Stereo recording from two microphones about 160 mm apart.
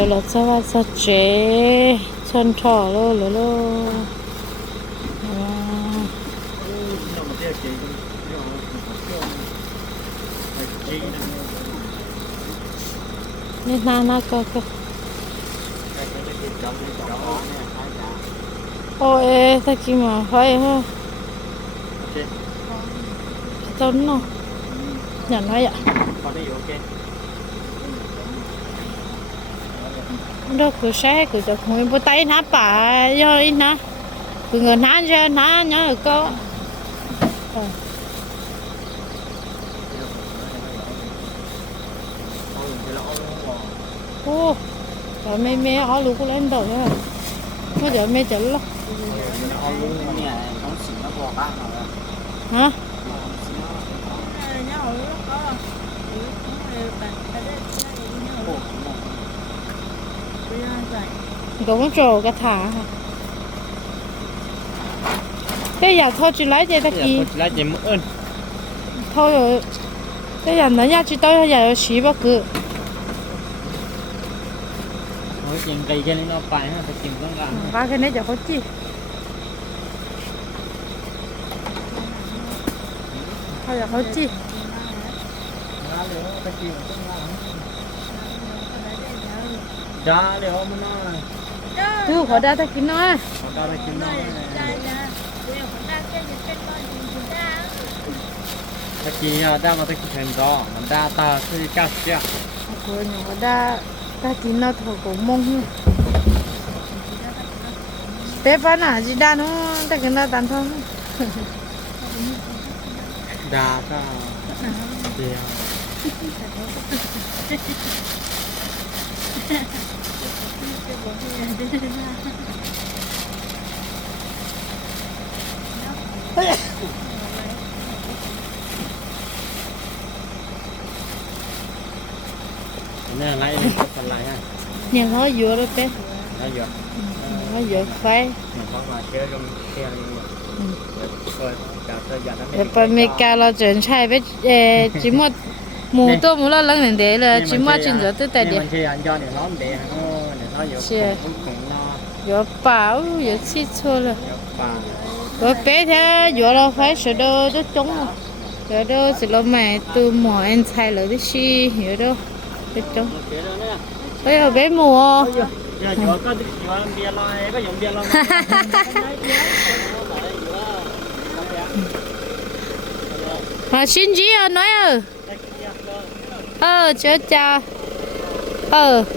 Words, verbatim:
รถสวัสดิ์เจชนท่อโลโลโลนี่น่าน่าก็ก็โอ้เอ๊ะตะกี้มาไฟเหรอต้นเนาะอย่างน้อยอ่ะđó cứ xe cứ cho người bố tay nát bà rồi nè cứ người nát ra nát nhá có ô rồi mấy mấy họ lú cũng lên đầu nữa có giờ mấy chữ lắm hả cũng trồ cái thả hả? Cái giờ thôi chỉ lấy gì ta kì? Lấy gì muốn? Thôi rồi, cái giờ nó nhát chỉ tới giờ xí bao cứ. Nói chuyện cây cho nên nó phải ha, phải tìm con gà. Ba cái này giờ có chi? Thôi giờ có chi? Ra để hôm nay thứ họ đã ta kín nó họ đã ta kín nó ta kín à đã mà ta kín thành đó mà đã ta thì cắt chứ rồi họ đã ta kín nó thôi cũng mông té phá nà gì đã nó ta kín nó tàn thông đã ta đi nè lại đi còn lại ha nhà nó vừa đó té nó vừa nó vừa khoái bây mấy cái là chuyển chạy với chỉ một mù tôi muốn là lần này để là chỉ mua chuyện rồi tới tại địa có bảo có xịt xô rồi có bé thế có là phải sửa đồ rất chống rồi có đó chỉ là mày từ mỏ anh xài lại cái gì hiểu đâu rất chống bây giờ bé mùa mà xin gì à nói à ờ chớ cha ờ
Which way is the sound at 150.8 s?
35° left (ahead or behind).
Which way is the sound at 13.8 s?
40° left (ahead or behind).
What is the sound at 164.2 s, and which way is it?
Speech, 65° left (ahead or behind).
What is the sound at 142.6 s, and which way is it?
Speech, 65° left (ahead or behind).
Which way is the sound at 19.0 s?
40° left (ahead or behind).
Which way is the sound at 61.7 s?
50° left (ahead or behind).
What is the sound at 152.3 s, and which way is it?
Speech, 35° left (ahead or behind).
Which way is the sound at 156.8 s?
50° left (ahead or behind).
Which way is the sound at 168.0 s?
80° left.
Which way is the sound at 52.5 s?
45° left (ahead or behind).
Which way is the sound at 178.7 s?
40° left (ahead or behind).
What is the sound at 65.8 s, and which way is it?
Speech, 45° left (ahead or behind).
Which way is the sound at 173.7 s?
60° left (ahead or behind).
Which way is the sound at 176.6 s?
90° left.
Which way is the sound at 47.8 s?
50° left (ahead or behind).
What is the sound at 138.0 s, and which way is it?
Speech, 55° left (ahead or behind).